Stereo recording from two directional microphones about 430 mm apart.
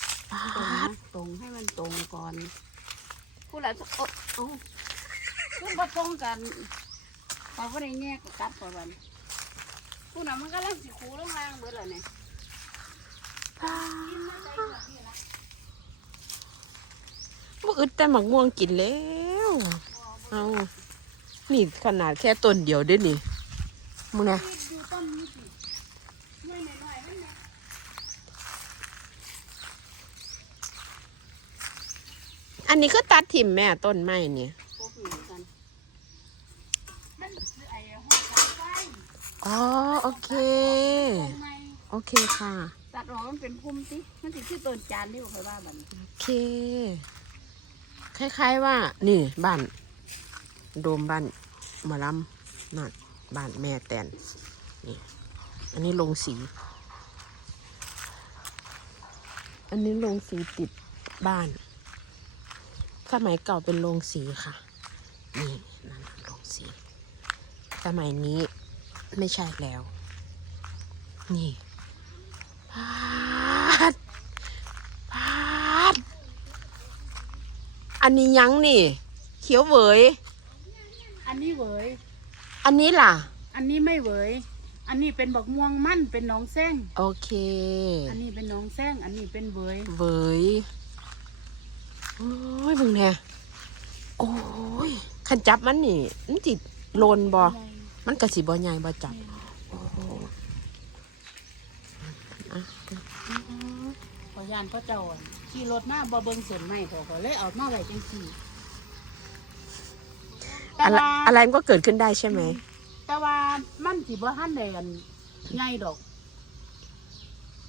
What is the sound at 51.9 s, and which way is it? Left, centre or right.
Speech, centre.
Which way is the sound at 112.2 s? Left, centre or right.
Right.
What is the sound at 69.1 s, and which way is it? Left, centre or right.
Speech, centre.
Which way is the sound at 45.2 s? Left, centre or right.
Centre.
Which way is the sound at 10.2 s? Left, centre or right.
Centre.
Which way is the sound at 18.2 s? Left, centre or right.
Right.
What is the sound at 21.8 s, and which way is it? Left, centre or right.
Speech, centre.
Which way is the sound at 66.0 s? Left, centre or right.
Centre.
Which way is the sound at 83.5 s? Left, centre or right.
Right.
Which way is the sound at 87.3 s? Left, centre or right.
Centre.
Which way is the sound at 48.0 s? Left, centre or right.
Centre.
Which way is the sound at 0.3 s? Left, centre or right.
Centre.